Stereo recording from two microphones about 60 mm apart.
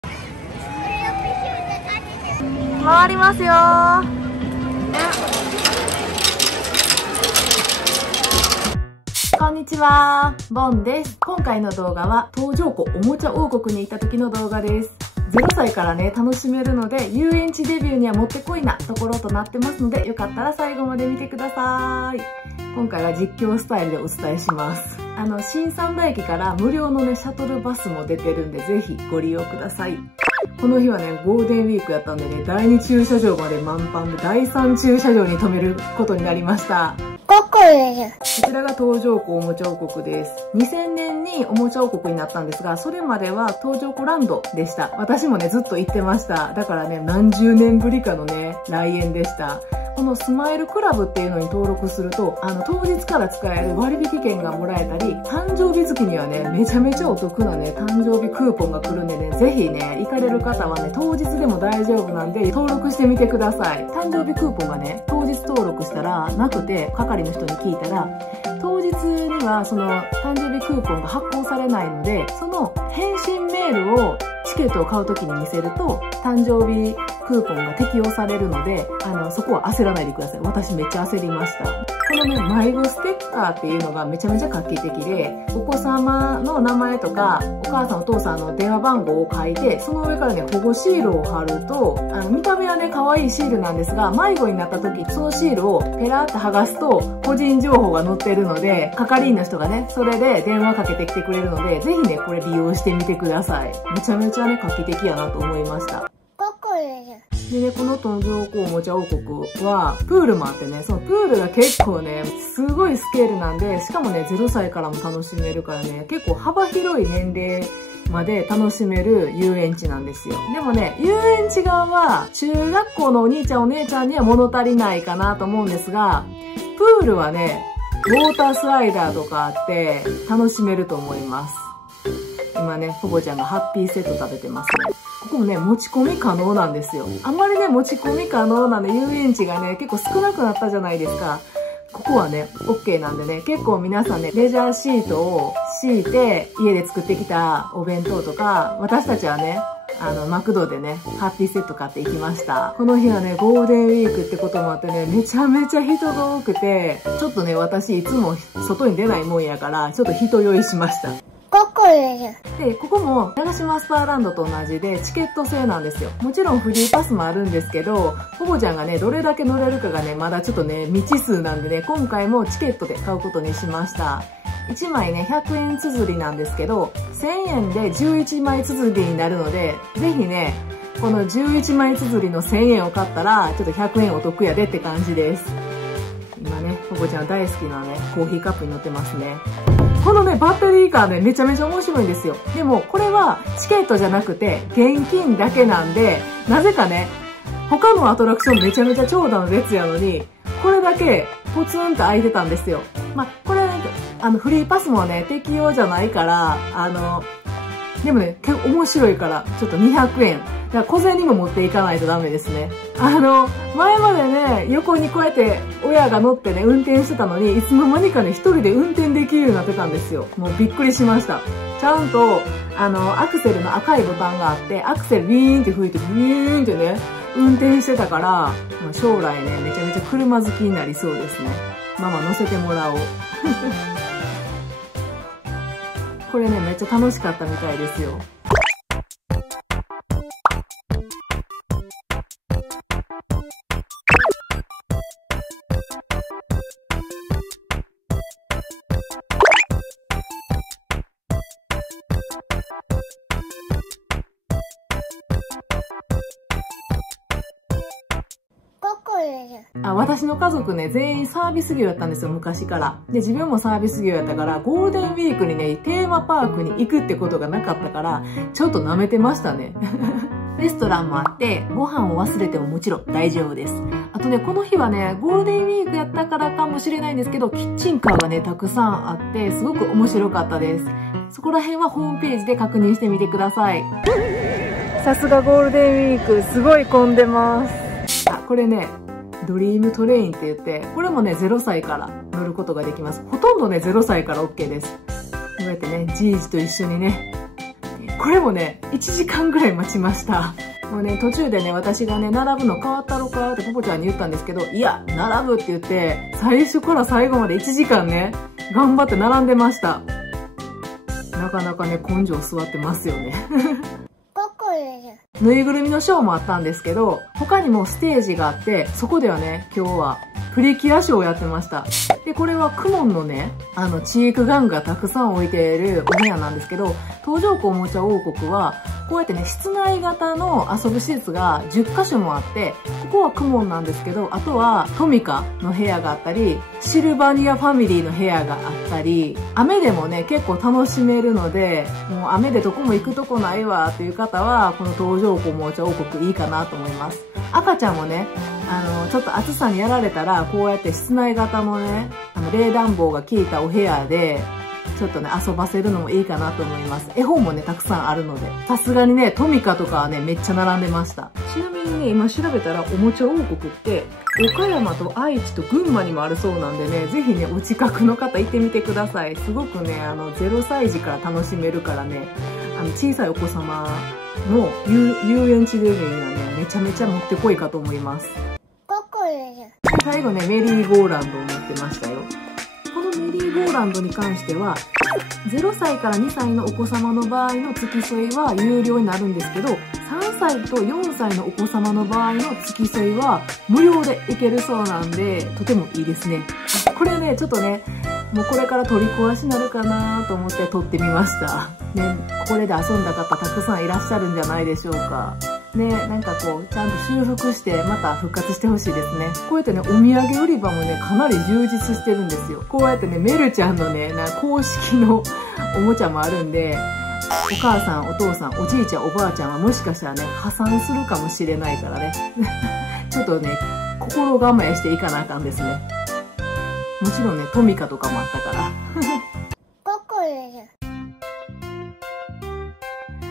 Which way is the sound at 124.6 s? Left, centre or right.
Left.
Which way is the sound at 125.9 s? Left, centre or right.
Left.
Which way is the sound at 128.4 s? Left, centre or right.
Left.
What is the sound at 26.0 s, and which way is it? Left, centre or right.
Speech, left.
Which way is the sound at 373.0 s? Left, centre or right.
Left.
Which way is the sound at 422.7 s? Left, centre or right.
Centre.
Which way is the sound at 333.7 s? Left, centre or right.
Left.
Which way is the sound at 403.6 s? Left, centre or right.
Left.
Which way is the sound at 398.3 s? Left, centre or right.
Centre.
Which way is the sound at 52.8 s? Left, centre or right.
Left.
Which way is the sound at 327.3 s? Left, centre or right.
Left.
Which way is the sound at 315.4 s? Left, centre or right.
Left.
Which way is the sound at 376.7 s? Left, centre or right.
Left.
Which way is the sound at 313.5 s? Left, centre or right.
Left.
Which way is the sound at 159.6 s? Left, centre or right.
Left.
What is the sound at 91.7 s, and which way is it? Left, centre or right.
A woman's voice, left.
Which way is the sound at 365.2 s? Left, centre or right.
Left.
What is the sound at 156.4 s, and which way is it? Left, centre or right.
Speech, left.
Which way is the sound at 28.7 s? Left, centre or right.
Left.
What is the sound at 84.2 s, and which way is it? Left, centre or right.
Speech, left.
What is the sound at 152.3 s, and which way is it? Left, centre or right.
Speech, left.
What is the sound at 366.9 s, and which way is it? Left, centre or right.
Speech, left.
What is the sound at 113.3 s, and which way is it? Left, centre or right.
Speech, left.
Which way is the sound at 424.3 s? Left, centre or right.
Left.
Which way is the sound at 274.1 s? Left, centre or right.
Left.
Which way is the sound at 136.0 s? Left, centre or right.
Left.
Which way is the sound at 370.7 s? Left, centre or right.
Left.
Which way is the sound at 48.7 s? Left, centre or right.
Left.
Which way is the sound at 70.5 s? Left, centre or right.
Left.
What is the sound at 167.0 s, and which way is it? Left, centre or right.
Speech, left.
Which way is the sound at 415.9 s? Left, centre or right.
Left.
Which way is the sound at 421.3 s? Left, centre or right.
Left.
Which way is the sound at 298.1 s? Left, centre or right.
Left.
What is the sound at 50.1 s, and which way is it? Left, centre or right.
Speech, left.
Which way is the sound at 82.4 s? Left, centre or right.
Left.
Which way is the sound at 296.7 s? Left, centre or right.
Left.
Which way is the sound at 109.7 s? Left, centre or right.
Left.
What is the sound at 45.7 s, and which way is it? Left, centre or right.
Speech, left.